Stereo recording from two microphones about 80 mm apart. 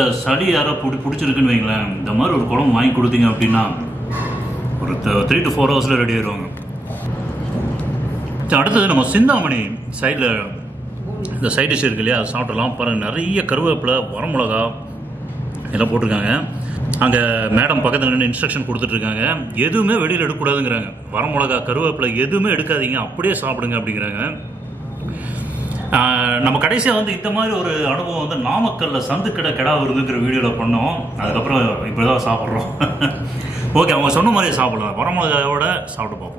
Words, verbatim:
சளி யாரோ பிடி பிடிச்சிருக்குன்னு வைங்களேன், இந்த மாதிரி ஒரு குழம்பு வாங்கி கொடுத்தீங்க அப்படின்னா ஒரு த்ரீ டு ஃபோர் ஹவர்ஸில் ரெடி ஆயிடுவாங்க. அடுத்தது நம்ம சிந்தாமணி சைடில் இந்த சைட் டிஷ் இருக்கு இல்லையா, அது சாப்பிட்றலாம். பாருங்கள், நிறைய கருவேப்பிலை, வரமிளகா எல்லாம் போட்டிருக்காங்க. அங்கே மேடம் பக்கத்தில் நின்று இன்ஸ்ட்ரக்ஷன் கொடுத்துட்ருக்காங்க, எதுவுமே வெளியில் எடுக்கக்கூடாதுங்கிறாங்க. வரமிளகா, கருவேப்பிலை எதுவுமே எடுக்காதீங்க, அப்படியே சாப்பிடுங்க அப்படிங்கிறாங்க. நம்ம கடைசியாக வந்து இந்த மாதிரி ஒரு அனுபவம் வந்து நாமக்கல்லில் சந்துக்கடை கிடா விருந்துங்கிற வீடியோவில் பண்ணோம். அதுக்கப்புறம் இப்போ தான் சாப்பிட்றோம். ஓகே, அவங்க சொன்ன மாதிரியே சாப்பிடலாம், வரமிளகாயோட சாப்பிட்டு பார்ப்போம்.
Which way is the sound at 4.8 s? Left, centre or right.
Centre.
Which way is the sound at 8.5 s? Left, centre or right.
Centre.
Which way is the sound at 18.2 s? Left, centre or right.
Centre.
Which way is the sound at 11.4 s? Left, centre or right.
Centre.